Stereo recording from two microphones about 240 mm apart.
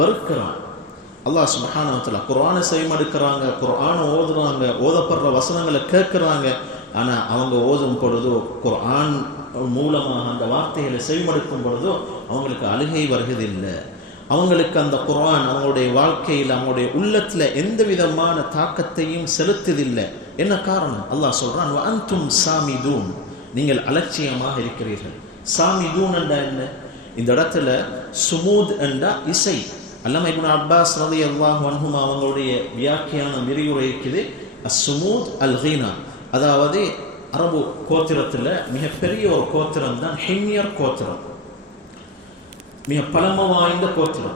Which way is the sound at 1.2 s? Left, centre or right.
Left.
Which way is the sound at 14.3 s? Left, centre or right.
Left.